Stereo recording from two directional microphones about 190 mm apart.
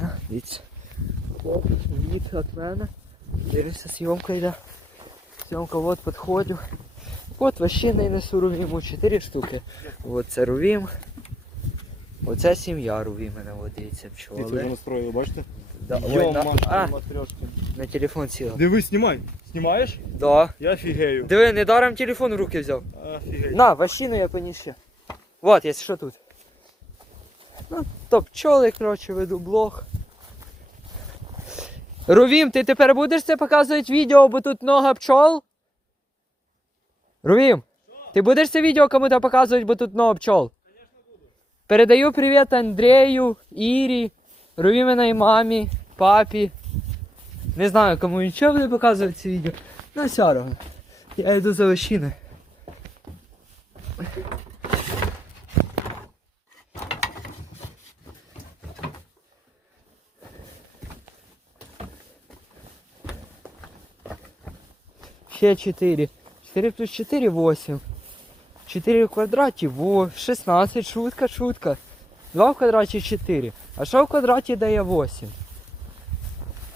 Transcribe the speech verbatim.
Дивіться. Оп, від від мене. Дивіться, зйомка йде. Зйомка, от підходжу. От вощиний несу рувіму, чотири штуки. От це рувім. Оце сім'я рувім мене, от дивіться, пчоли. Ти вже настроїв, бачите? Да. Ой, на... А, на телефон сіла. Диви, знімай. Знімаєш? Да. Я офігею. Диви, недаром телефон в руки взяв. Офігею. На, вощину я поніс ще. Вот, якщо що тут. Ну, то пчоли, коротше, веду блог. Рувім, ти тепер будеш це показувати відео, бо тут много пчол? Рувім, ти будеш це відео кому-то показувати, бо тут много пчол? Конечно буду. Передаю привіт Андрію, Ірі, Рувіминой мамі, папі. Не знаю, кому нічого буде показувати це відео. Ну, сяро. Я йду за вощиною. Ще чотири. чотири плюс чотири – восемь. чотири в квадраті – шістнадцять. Шутка, шутка. два в квадраті – чотири. А що в квадраті дає восемь?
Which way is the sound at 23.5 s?
15° left (ahead or behind).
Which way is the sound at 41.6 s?
5° left (ahead or behind).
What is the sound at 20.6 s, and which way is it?
Speech, 55° left (ahead or behind).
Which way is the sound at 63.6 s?
5° left (ahead or behind).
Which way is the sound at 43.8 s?
30° left (ahead or behind).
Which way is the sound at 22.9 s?
55° left (ahead or behind).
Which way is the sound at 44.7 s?
5° left (ahead or behind).